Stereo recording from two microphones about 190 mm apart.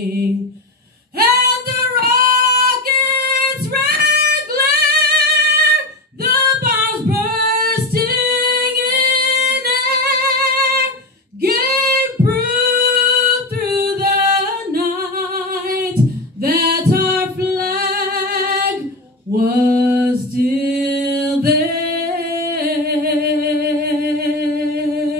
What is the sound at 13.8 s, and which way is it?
Music, 55° right (ahead or behind).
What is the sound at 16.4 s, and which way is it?
Singing, 55° right (ahead or behind).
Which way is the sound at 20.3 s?
50° right (ahead or behind).